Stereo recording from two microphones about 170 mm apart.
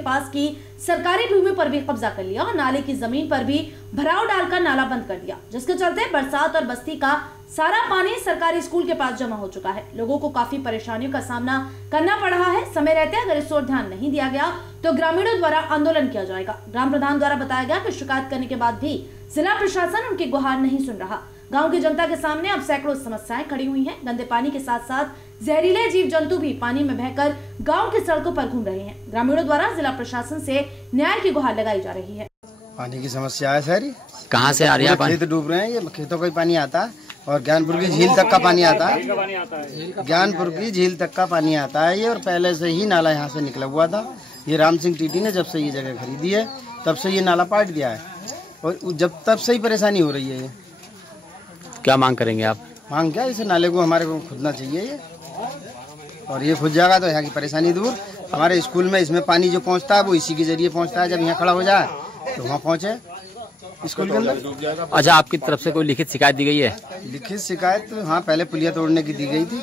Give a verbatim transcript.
पास की सरकारी भूमि पर भी कब्जा कर लिया और नाले की जमीन पर भी भराव डालकर नाला बंद कर दिया, जिसके चलते बरसात और बस्ती का सारा पानी सरकारी स्कूल के पास जमा हो चुका है। लोगों को काफी परेशानियों का सामना करना पड़ रहा है। समय रहते अगर इस ओर ध्यान नहीं दिया गया तो ग्रामीणों द्वारा आंदोलन किया जाएगा। ग्राम प्रधान द्वारा बताया गया कि शिकायत करने के बाद भी जिला प्रशासन उनकी गुहार नहीं सुन रहा। गांव की जनता के सामने अब सैकड़ों समस्याएं खड़ी हुई हैं। गंदे पानी के साथ साथ जहरीले जीव जंतु भी पानी में बहकर गांव की सड़कों पर घूम रहे हैं। ग्रामीणों द्वारा जिला प्रशासन से न्याय की गुहार लगाई जा रही है। पानी की समस्या है सारी। कहां से आ रही है पानी? खेत डूब रहे हैं, ये खेतों का पानी आता है और ज्ञानपुर की झील तक का पानी आता है। ज्ञानपुर की झील तक का पानी आता है ये, और पहले से ही नाला यहाँ से निकला हुआ था। ये राम सिंह टीटी ने जब से ये जगह खरीदी है तब से ये नाला पाट दिया है और जब तब से ही परेशानी हो रही है। ये क्या मांग करेंगे आप? मांग क्या, इसे नाले को हमारे को खुदना चाहिए ये, और ये खुद जाएगा तो यहाँ की परेशानी दूर। हमारे स्कूल में इसमें पानी जो पहुँचता है वो इसी के जरिए पहुँचता है। जब यहाँ खड़ा हो जाए तो वहाँ पहुँचे स्कूल के अंदर। अच्छा, आपकी तरफ से कोई लिखित शिकायत दी गई है? लिखित शिकायत हाँ पहले पुलिया तोड़ने की दी गई थी।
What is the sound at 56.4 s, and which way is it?
A man's voice, 5° left (ahead or behind).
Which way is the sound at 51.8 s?
5° left (ahead or behind).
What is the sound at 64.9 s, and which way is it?
A man's voice, 10° left (ahead or behind).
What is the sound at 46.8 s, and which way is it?
A man's voice, 5° left (ahead or behind).